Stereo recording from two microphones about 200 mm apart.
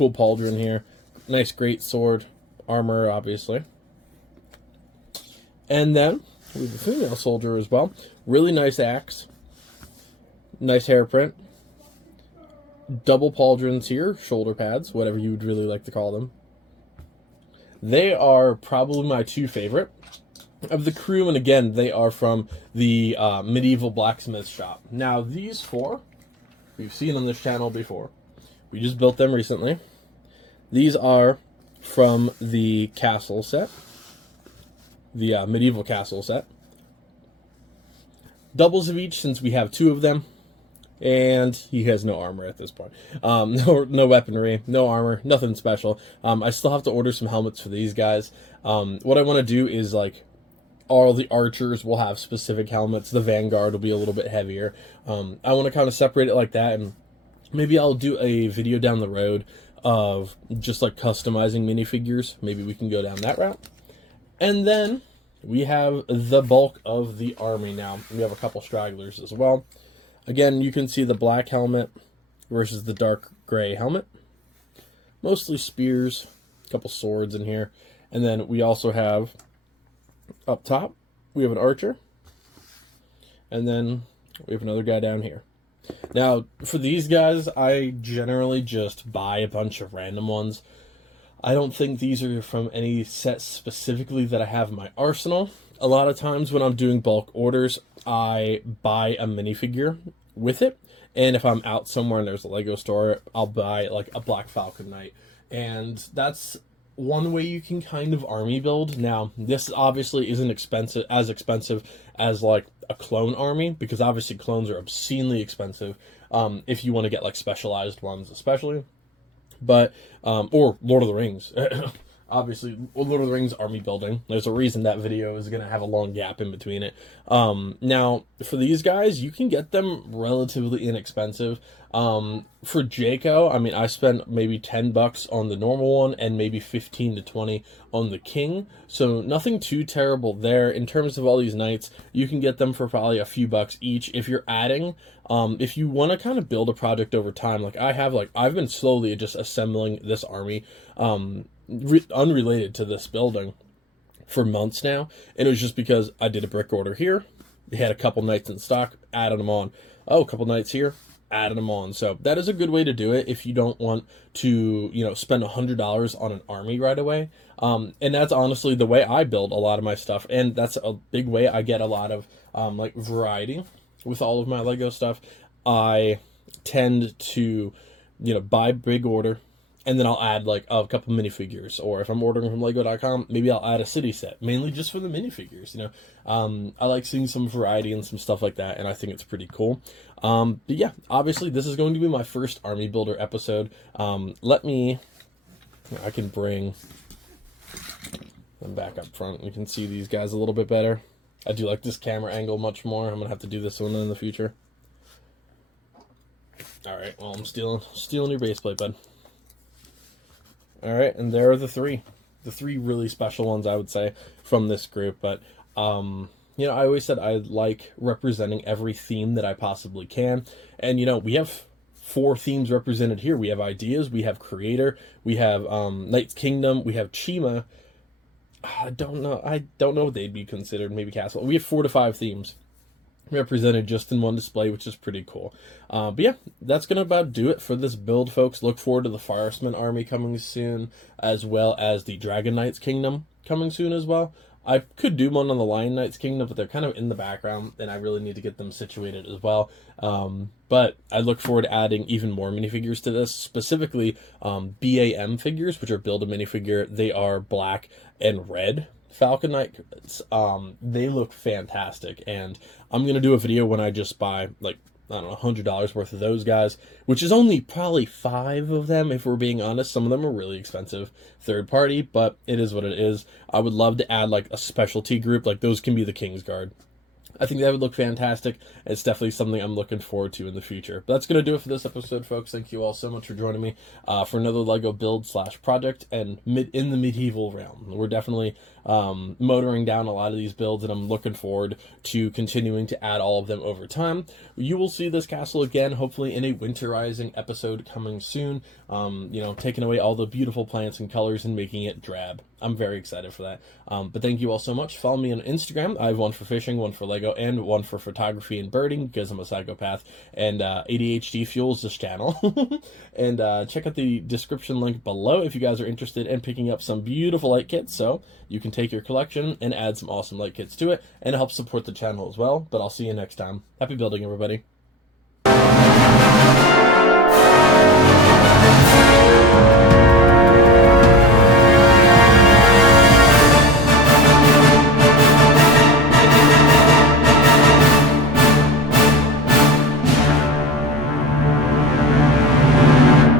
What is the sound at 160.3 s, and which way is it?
Speech, 35° left (ahead or behind).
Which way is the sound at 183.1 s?
30° left (ahead or behind).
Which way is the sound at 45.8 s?
30° left (ahead or behind).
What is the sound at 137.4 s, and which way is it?
Speech, 30° left (ahead or behind).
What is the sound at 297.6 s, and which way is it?
Speech, 35° left (ahead or behind).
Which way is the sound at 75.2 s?
30° left (ahead or behind).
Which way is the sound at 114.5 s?
35° left (ahead or behind).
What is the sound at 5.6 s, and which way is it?
Speech, 30° left (ahead or behind).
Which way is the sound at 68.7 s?
30° left (ahead or behind).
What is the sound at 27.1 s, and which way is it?
Speech, 30° left (ahead or behind).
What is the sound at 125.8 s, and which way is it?
Speech, 30° left (ahead or behind).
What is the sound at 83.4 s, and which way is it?
Speech, 30° left (ahead or behind).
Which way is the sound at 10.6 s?
30° left (ahead or behind).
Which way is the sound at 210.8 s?
35° left (ahead or behind).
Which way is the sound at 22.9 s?
30° left (ahead or behind).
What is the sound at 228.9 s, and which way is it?
Speech, 35° left (ahead or behind).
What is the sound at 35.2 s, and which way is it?
Speech, 30° left (ahead or behind).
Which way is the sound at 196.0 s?
30° left (ahead or behind).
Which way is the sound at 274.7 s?
30° left (ahead or behind).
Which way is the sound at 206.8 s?
30° left (ahead or behind).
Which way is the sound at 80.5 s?
25° left (ahead or behind).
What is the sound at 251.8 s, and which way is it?
Speech, 30° left (ahead or behind).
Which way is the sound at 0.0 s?
30° left (ahead or behind).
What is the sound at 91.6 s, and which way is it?
Speech, 35° left (ahead or behind).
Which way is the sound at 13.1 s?
30° left (ahead or behind).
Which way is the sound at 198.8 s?
30° left (ahead or behind).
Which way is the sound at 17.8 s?
30° left (ahead or behind).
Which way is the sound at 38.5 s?
35° left (ahead or behind).